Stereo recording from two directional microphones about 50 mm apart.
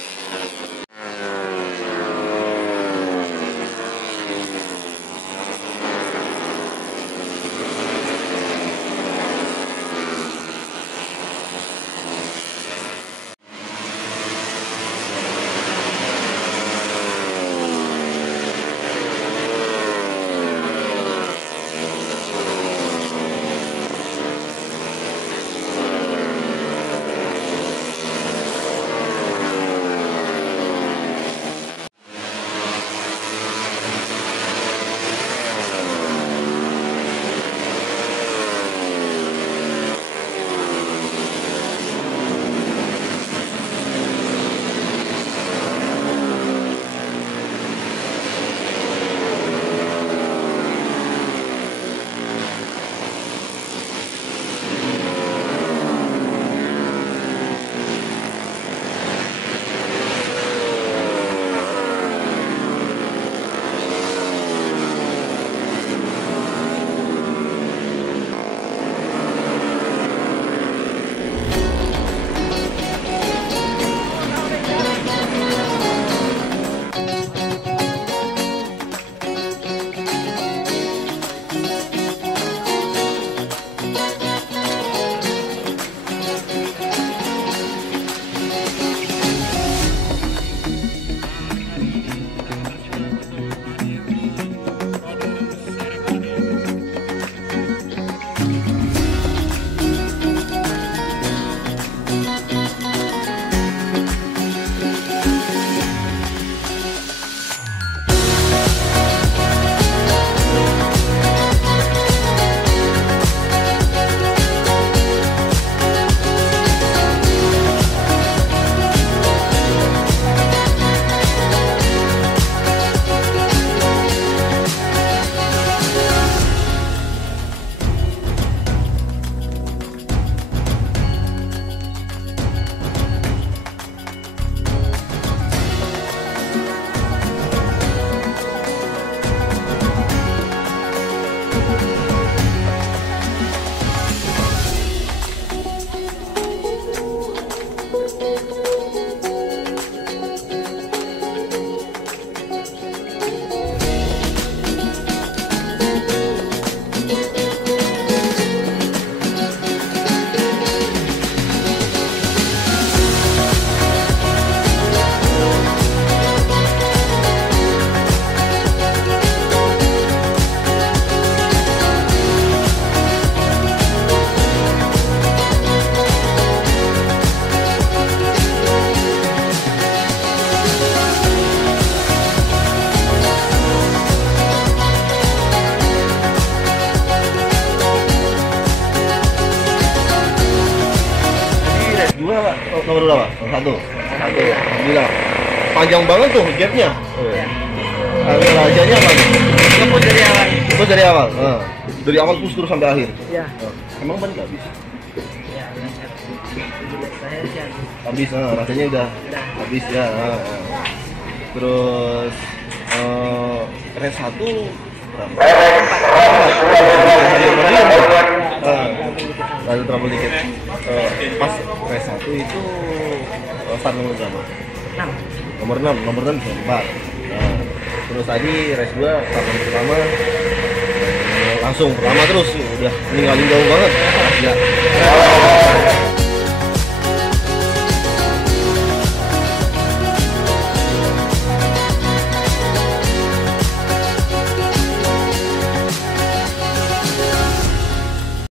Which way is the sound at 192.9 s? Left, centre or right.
Centre.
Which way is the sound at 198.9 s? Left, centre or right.
Centre.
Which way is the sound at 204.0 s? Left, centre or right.
Centre.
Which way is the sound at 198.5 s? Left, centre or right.
Centre.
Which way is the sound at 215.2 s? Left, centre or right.
Centre.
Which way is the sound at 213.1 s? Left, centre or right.
Centre.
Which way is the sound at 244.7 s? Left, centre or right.
Centre.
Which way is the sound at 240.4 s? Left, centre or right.
Centre.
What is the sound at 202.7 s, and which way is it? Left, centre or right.
Speech, centre.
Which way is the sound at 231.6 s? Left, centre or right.
Right.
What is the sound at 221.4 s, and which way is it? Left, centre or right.
A man's voice, centre.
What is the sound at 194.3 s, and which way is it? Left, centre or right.
Speech, centre.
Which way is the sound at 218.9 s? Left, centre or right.
Centre.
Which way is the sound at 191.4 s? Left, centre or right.
Centre.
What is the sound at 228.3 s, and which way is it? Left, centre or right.
Speech, centre.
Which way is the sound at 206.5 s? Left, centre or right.
Centre.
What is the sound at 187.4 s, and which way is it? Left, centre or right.
Music, centre.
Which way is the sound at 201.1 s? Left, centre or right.
Right.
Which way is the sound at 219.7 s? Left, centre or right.
Centre.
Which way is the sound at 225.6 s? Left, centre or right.
Centre.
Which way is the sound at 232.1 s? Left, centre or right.
Centre.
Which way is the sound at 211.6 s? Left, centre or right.
Centre.